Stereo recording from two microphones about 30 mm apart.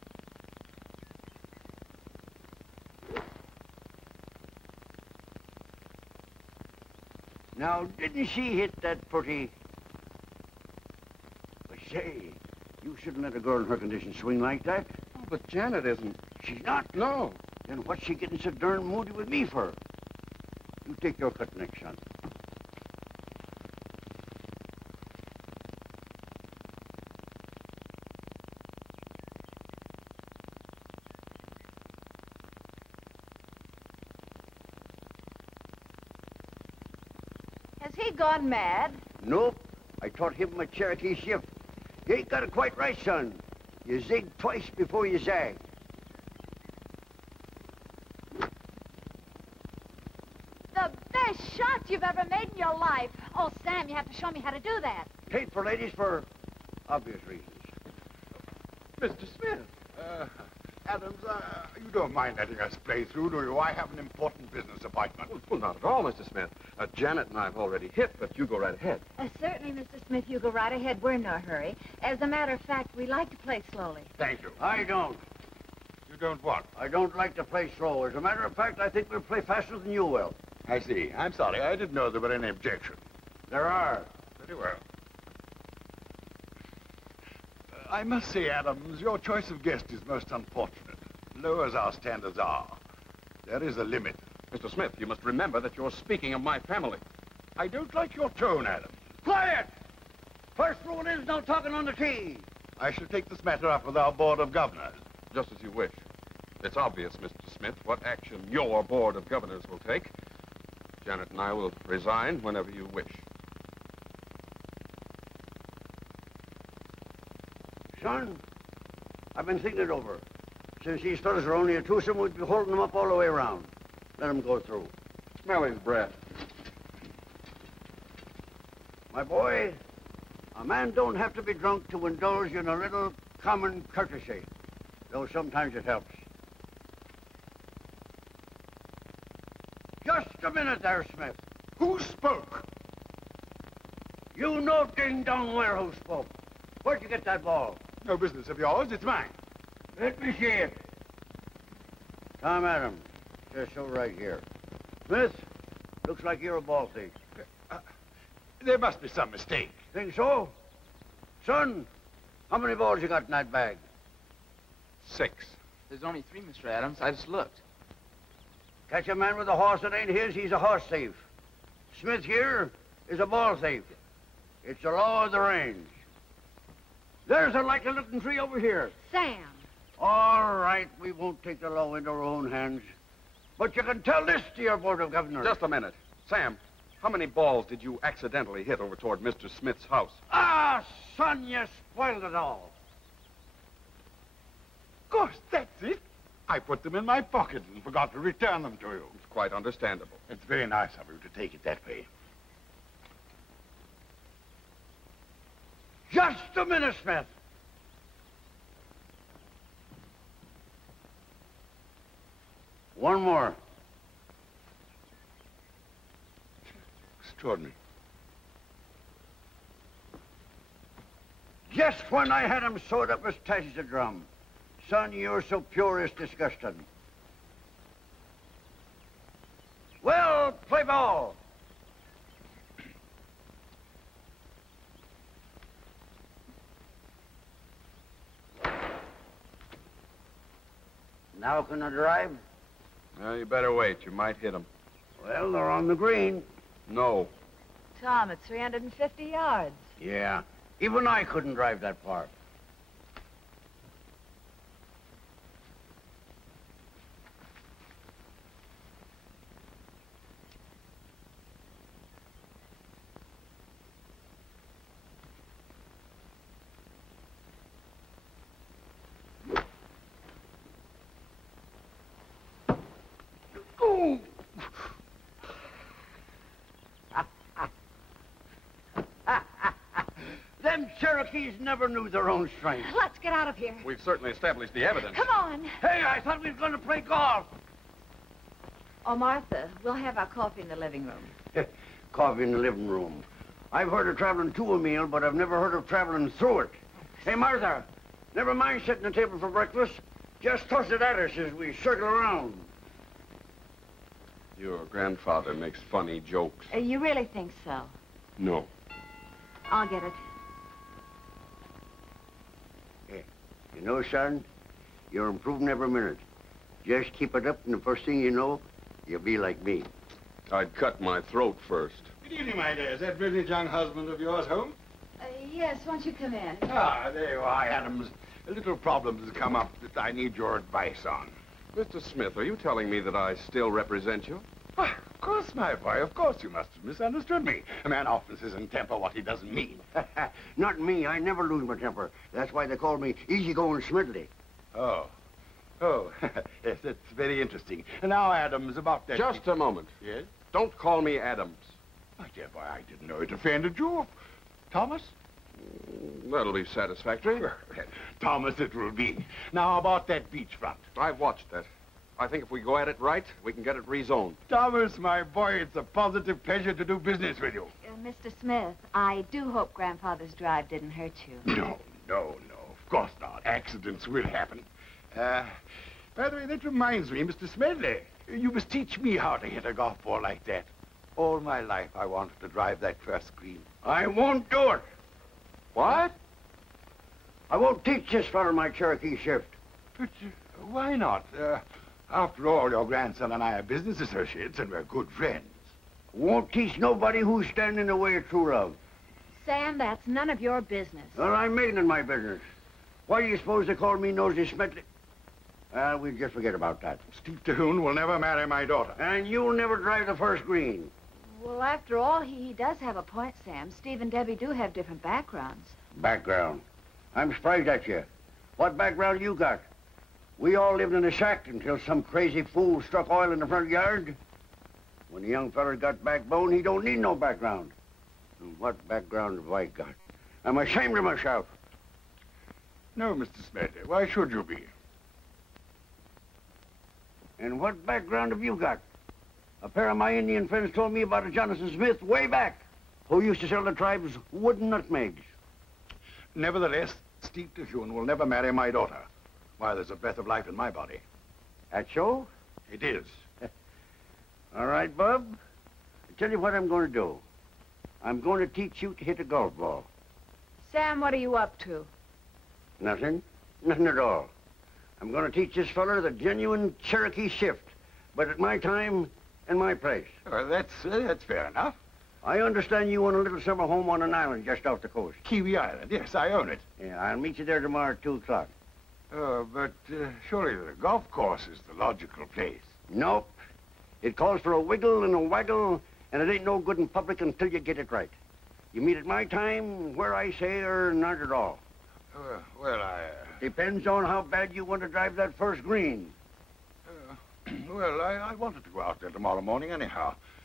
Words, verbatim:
Now, didn't she hit that pretty? But say, you shouldn't let a girl in her condition swing like that. Oh, but Janet isn't. She's not? No. Then what's she getting so darn moody with me for? You take your cut next, son. Has he gone mad? Nope. I taught him my Cherokee shift. You ain't got it quite right, son. You zig twice before you zag. The best shot you've ever made in your life. Oh, Sam, you have to show me how to do that. Paid for ladies for obvious reasons. Mister Smith. Uh, Adams, uh, you don't mind letting us play through, do you? I have an important business appointment. Well, well not at all, Mister Smith. Uh, Janet and I have already hit, but you go right ahead. Uh, certainly, Mister Smith, you go right ahead. We're in no hurry. As a matter of fact, we like to play slowly. Thank you. I don't. You don't what? I don't like to play slow. As a matter of fact, I think we'll play faster than you will. I see. I'm sorry. I didn't know there were any objections. There are. Very well. Uh, I must say, Adams, your choice of guest is most unfortunate. Low as our standards are, there is a limit. Mister Smith, you must remember that you're speaking of my family. I don't like your tone, Adams. Quiet! First rule is no talking on the tee. I shall take this matter up with our Board of Governors. Just as you wish. It's obvious, Mister Smith, what action your Board of Governors will take. Janet and I will resign whenever you wish. Son, I've been thinking it over. Since these fellas are only a twosome, we'd be holding them up all the way around. Let them go through. Smell his breath. My boy, a man don't have to be drunk to indulge in a little common courtesy, though sometimes it helps. Just a minute there, Smith. Who spoke? You know ding-dong where who spoke. Where'd you get that ball? No business of yours. It's mine. Let me see it. Tom Adams, just so right here. Smith, looks like you're a ball thief. Uh, there must be some mistake. Think so? Son, how many balls you got in that bag? Six. There's only three, Mister Adams. I just looked. Catch a man with a horse that ain't his, he's a horse thief. Smith here is a ball thief. It's the law of the range. There's a likely-looking tree over here. Sam. All right, we won't take the law into our own hands. But you can tell this to your Board of Governors. Just a minute. Sam, how many balls did you accidentally hit over toward Mister Smith's house? Ah, son, you spoiled it all. Of course, that's it. I put them in my pocket and forgot to return them to you. It's quite understandable. It's very nice of you to take it that way. Just a minute, Smith. One more. Extraordinary. Just when I had him sewed up as tight as a drum. Son, you're so pure it's disgusting. Well, play ball. Now can I drive? Well, you better wait. You might hit them. Well, they're on the green. No. Tom, it's three hundred fifty yards. Yeah. Even I couldn't drive that far. Them Cherokees never knew their own strength. Let's get out of here. We've certainly established the evidence. Come on. Hey, I thought we were going to play golf. Oh, Martha, we'll have our coffee in the living room. Coffee in the living room. I've heard of traveling to a meal, but I've never heard of traveling through it. Hey, Martha, never mind setting the table for breakfast. Just toss it at us as we circle around. Your grandfather makes funny jokes. Uh, you really think so? No. I'll get it. Hey, you know, son, you're improving every minute. Just keep it up, and the first thing you know, you'll be like me. I'd cut my throat first. Good evening, my dear. Is that brilliant young husband of yours home? Uh, yes, won't you come in? Ah, there you are, Adams. A little problem has come up that I need your advice on. Mister Smith, are you telling me that I still represent you? Why, of course, my boy. Of course you must have misunderstood me. A man often says in temper what he doesn't mean. Not me. I never lose my temper. That's why they call me Easygoing Smidley. Oh. Oh, yes, that's very interesting. And now, Adams, about that... Just a moment. Yes? Don't call me Adams. My dear boy, I didn't know it offended you. Thomas? Mm, that'll be satisfactory. Thomas it will be. Now, about that beachfront. I've watched that. I think if we go at it right, we can get it rezoned. Thomas, my boy, it's a positive pleasure to do business with you. Uh, Mister Smith, I do hope Grandfather's drive didn't hurt you. No, no, no, of course not. Accidents will happen. Uh, by the way, that reminds me, Mister Smedley, you must teach me how to hit a golf ball like that. All my life, I wanted to drive that first green. I won't do it. What? I won't teach this fellow my Cherokee shift. But uh, why not? Uh, after all, your grandson and I are business associates, and we're good friends. Won't teach nobody who's standing in the way of true love. Sam, that's none of your business. Well, I'm making it my business. Why do you suppose they call me Nosey Smedley? Well, we'll just forget about that. Steve Terhune will never marry my daughter. And you'll never drive the first green. Well, after all, he, he does have a point, Sam. Steve and Debbie do have different backgrounds. Background? I'm surprised at you. What background you got? We all lived in a shack until some crazy fool struck oil in the front yard. When the young feller got backbone, he don't need no background. And what background have I got? I'm ashamed of myself. No, Mister Smedley, why should you be? And what background have you got? A pair of my Indian friends told me about a Jonathan Smith way back, who used to sell the tribes wooden nutmegs. Nevertheless, Steve Terhune will never marry my daughter, while there's a breath of life in my body. That so? It is. All right, Bub. I'll tell you what I'm going to do. I'm going to teach you to hit a golf ball. Sam, what are you up to? Nothing. Nothing at all. I'm going to teach this fella the genuine Cherokee shift, but at my time and my place. Well, that's, uh, that's fair enough. I understand you own a little summer home on an island just off the coast. Kiwi Island, yes, I own it. Yeah, I'll meet you there tomorrow at two o'clock. Oh, but uh, surely the golf course is the logical place. Nope. It calls for a wiggle and a waggle, and it ain't no good in public until you get it right. You meet at my time, where I say, or not at all. Uh, well, I... Uh... Depends on how bad you want to drive that first green. Uh, well, I, I wanted to go out there tomorrow morning anyhow.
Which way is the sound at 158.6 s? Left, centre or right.
Left.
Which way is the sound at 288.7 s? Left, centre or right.
Left.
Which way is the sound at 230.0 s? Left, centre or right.
Left.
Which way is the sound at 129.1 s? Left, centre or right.
Left.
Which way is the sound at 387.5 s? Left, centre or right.
Left.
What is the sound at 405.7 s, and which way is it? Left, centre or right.
A man's voice, centre.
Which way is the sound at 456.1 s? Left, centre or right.
Left.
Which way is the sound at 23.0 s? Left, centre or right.
Centre.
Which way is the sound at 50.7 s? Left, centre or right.
Left.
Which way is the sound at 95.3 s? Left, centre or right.
Left.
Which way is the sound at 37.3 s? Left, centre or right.
Left.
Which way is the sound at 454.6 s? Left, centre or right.
Left.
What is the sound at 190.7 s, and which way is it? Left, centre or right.
A man's voice, left.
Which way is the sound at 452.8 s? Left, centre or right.
Left.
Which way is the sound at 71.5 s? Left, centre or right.
Centre.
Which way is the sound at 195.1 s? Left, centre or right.
Left.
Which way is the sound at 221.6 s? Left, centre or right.
Left.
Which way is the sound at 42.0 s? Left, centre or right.
Left.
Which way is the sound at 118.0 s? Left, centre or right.
Left.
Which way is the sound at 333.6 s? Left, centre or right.
Left.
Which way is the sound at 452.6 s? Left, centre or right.
Left.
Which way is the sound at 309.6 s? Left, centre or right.
Left.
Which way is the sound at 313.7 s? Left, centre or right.
Left.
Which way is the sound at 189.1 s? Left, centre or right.
Left.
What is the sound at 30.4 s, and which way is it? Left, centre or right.
Purr, centre.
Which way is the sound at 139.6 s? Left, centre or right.
Centre.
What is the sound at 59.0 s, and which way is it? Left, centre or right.
Speech, left.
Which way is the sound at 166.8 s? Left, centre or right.
Left.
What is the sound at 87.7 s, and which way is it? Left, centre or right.
Speech, left.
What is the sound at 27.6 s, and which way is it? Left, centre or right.
Purr, left.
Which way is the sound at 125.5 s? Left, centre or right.
Left.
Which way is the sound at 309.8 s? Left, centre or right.
Left.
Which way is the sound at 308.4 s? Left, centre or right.
Left.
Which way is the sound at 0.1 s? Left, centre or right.
Centre.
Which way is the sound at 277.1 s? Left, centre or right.
Left.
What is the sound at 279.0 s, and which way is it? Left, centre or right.
Speech, left.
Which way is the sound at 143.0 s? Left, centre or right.
Centre.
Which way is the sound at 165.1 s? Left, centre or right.
Centre.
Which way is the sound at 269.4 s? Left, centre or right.
Left.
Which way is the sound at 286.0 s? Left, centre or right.
Left.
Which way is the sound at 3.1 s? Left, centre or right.
Left.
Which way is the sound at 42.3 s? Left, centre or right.
Left.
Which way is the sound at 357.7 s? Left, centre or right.
Left.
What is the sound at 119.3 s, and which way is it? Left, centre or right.
A man's voice, left.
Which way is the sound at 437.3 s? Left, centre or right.
Centre.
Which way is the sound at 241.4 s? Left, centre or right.
Left.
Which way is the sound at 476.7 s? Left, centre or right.
Left.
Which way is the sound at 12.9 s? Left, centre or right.
Centre.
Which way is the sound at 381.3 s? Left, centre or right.
Left.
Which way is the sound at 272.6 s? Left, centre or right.
Centre.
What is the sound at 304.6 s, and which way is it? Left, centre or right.
A man's voice, left.